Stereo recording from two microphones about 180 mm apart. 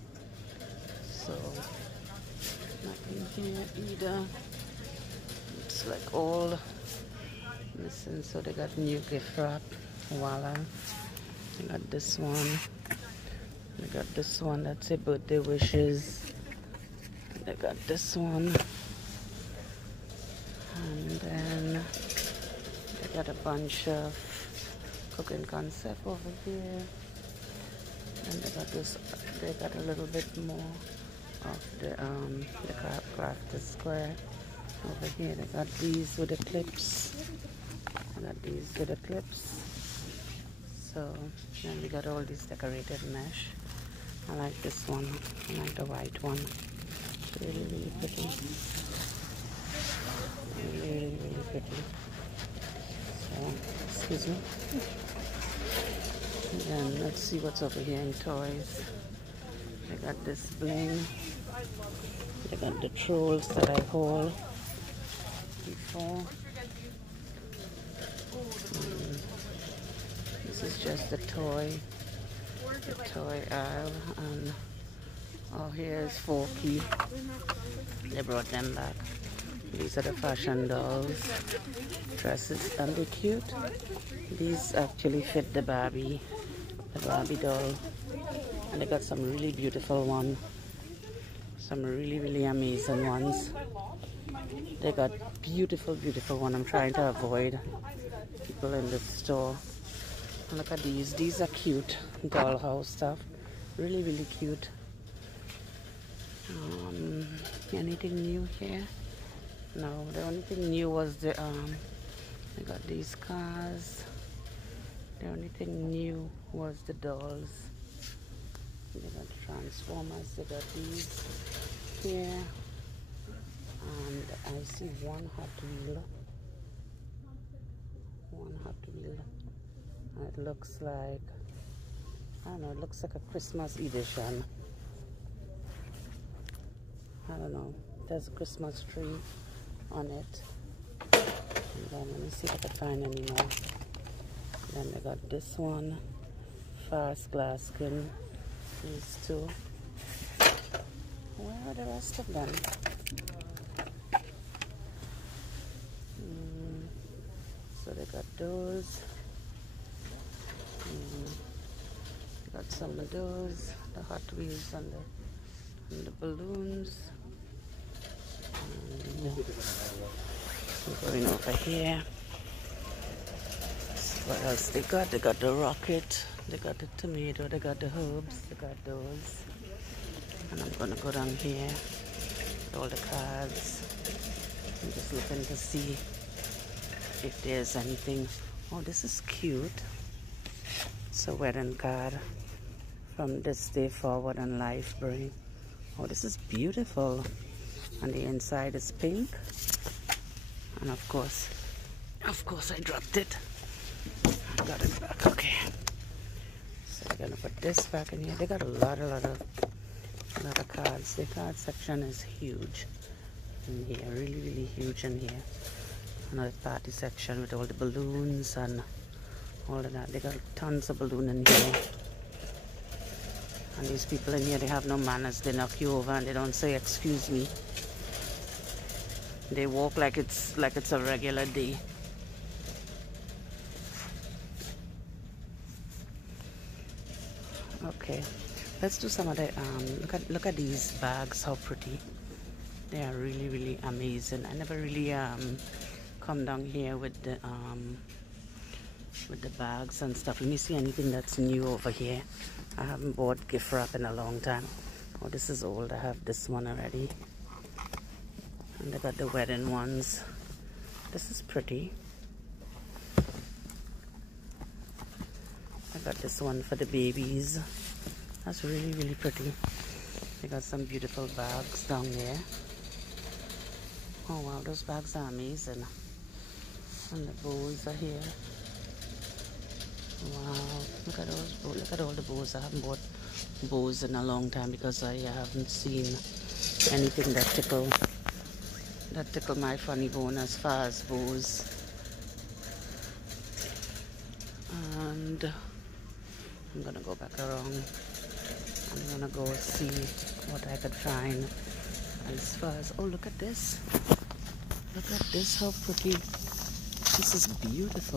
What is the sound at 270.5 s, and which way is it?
Speech, 5° left (ahead or behind).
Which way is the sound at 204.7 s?
5° right (ahead or behind).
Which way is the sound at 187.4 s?
Centre (ahead or behind).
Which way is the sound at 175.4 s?
15° left (ahead or behind).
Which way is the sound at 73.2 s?
5° left (ahead or behind).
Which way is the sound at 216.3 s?
10° right (ahead or behind).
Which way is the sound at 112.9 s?
5° left (ahead or behind).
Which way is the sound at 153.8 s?
50° right (ahead or behind).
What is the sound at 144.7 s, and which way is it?
Speech, 25° right (ahead or behind).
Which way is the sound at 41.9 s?
Centre (ahead or behind).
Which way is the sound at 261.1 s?
10° right (ahead or behind).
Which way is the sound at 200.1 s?
55° left (ahead or behind).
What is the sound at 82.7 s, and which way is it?
Speech, 25° right (ahead or behind).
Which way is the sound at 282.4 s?
15° left (ahead or behind).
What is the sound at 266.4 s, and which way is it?
Speech, 10° right (ahead or behind).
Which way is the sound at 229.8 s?
5° left (ahead or behind).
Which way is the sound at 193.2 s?
20° right (ahead or behind).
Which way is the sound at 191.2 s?
10° right (ahead or behind).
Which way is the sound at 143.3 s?
35° right (ahead or behind).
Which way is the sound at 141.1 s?
40° left (ahead or behind).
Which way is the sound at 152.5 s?
55° right (ahead or behind).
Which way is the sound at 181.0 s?
5° left (ahead or behind).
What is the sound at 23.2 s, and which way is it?
Speech, 5° right (ahead or behind).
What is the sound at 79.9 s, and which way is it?
Speech, centre (ahead or behind).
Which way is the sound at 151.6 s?
20° right (ahead or behind).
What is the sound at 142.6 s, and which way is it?
Speech, 25° right (ahead or behind).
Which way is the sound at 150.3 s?
40° left (ahead or behind).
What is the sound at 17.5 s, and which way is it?
Speech, 5° right (ahead or behind).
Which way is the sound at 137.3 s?
25° right (ahead or behind).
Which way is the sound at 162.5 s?
15° right (ahead or behind).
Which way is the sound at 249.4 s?
15° left (ahead or behind).